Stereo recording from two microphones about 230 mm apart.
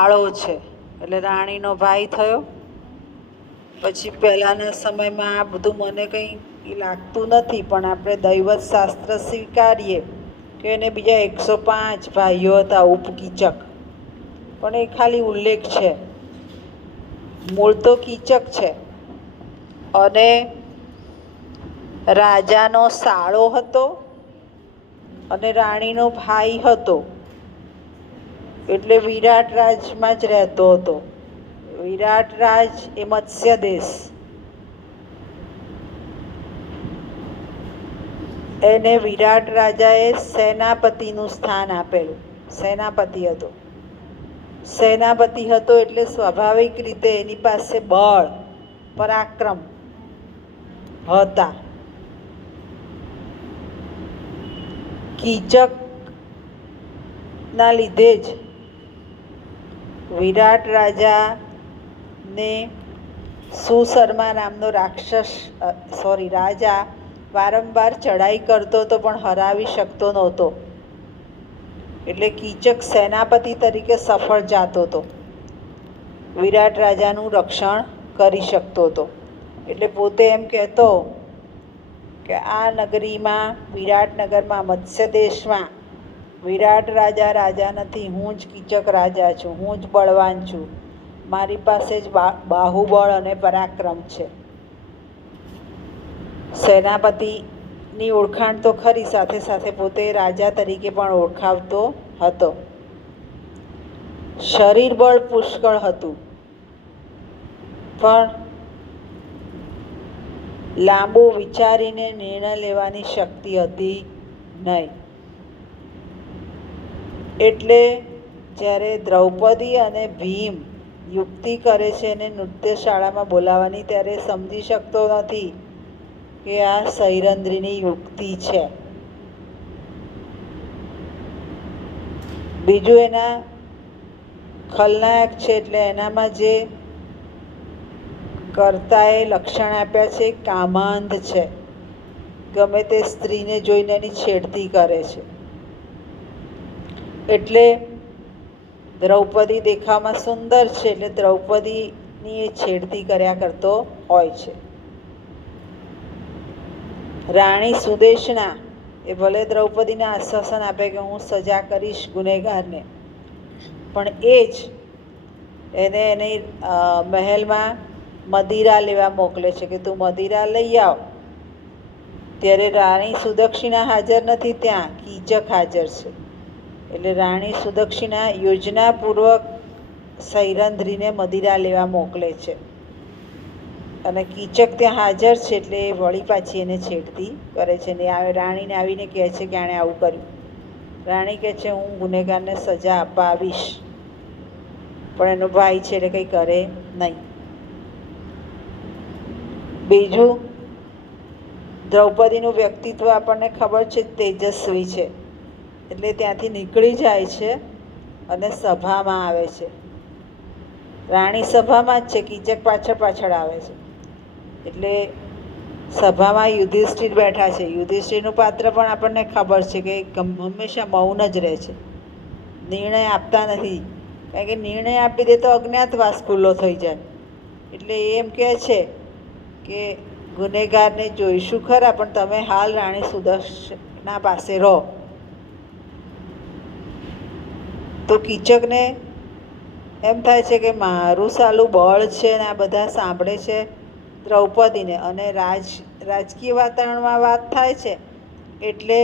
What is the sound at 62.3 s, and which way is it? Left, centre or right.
A woman's voice, left.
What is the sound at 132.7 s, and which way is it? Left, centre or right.
A woman's voice, left.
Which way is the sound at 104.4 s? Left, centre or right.
Left.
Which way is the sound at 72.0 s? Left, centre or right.
Left.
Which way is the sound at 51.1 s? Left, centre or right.
Left.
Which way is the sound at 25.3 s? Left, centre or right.
Left.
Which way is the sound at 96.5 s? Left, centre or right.
Left.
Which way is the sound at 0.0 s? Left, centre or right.
Left.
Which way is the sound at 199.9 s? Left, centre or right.
Left.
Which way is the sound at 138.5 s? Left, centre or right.
Left.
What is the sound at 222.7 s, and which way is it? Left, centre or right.
Speech, left.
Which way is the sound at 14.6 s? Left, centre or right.
Left.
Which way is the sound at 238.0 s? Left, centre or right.
Left.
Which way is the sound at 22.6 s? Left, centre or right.
Left.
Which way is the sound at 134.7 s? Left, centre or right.
Left.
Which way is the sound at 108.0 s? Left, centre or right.
Left.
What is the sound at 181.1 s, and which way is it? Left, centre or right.
A woman's voice, left.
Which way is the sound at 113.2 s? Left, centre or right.
Left.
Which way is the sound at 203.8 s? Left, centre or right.
Left.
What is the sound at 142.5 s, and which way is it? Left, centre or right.
Speech, left.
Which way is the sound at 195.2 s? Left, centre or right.
Left.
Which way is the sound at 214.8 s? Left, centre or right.
Left.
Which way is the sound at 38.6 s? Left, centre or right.
Left.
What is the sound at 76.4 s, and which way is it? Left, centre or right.
A woman's voice, left.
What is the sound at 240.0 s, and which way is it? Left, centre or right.
Speech, left.